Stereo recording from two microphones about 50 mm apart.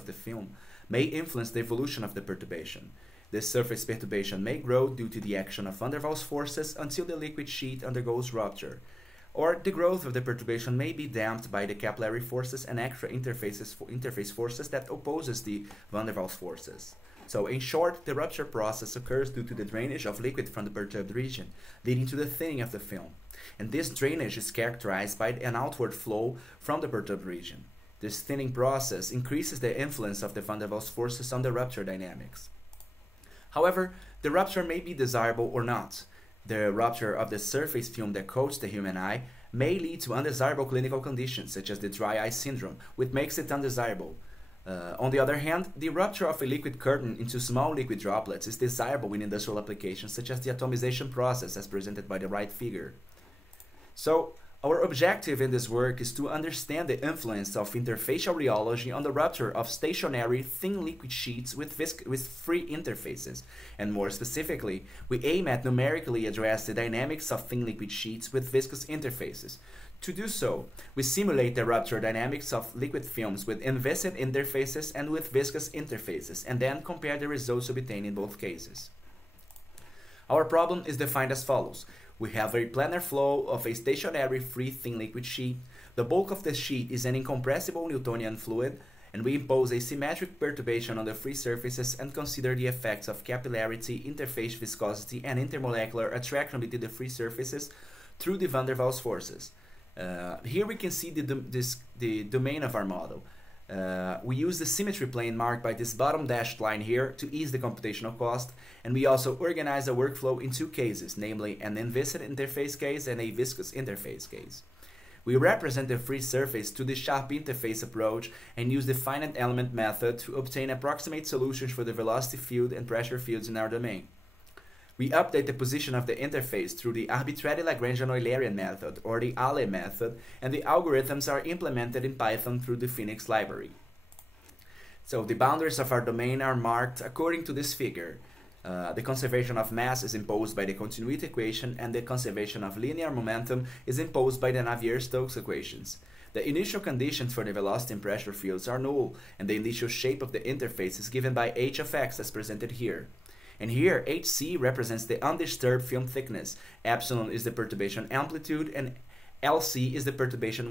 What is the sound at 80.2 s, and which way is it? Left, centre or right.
Speech, centre.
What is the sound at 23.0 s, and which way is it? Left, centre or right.
Speech, centre.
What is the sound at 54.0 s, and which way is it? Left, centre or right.
Speech, centre.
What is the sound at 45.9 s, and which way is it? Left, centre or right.
Speech, centre.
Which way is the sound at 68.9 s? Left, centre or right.
Centre.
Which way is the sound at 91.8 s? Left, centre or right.
Centre.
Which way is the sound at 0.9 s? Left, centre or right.
Centre.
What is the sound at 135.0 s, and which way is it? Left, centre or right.
Speech, centre.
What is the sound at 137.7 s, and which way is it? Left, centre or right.
Speech, centre.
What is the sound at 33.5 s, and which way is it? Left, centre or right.
Speech, centre.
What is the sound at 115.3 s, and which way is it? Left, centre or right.
Speech, centre.